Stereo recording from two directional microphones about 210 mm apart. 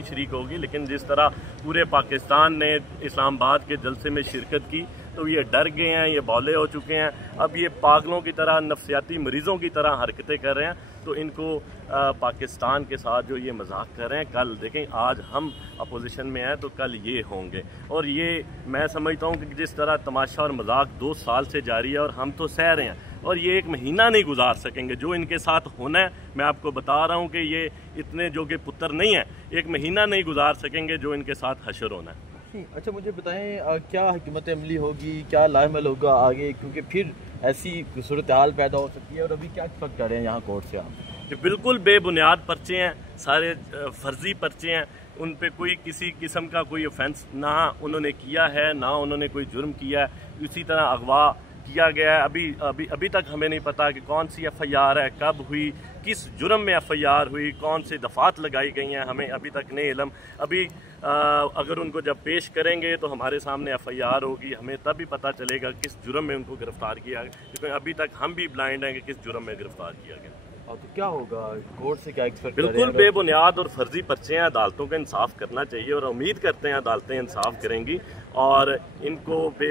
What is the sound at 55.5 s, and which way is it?
A man's voice, 45° right (ahead or behind).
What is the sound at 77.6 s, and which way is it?
A man's voice, 15° left (ahead or behind).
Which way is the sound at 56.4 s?
10° right (ahead or behind).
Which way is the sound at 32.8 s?
35° right (ahead or behind).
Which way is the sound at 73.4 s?
15° left (ahead or behind).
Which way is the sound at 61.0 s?
10° right (ahead or behind).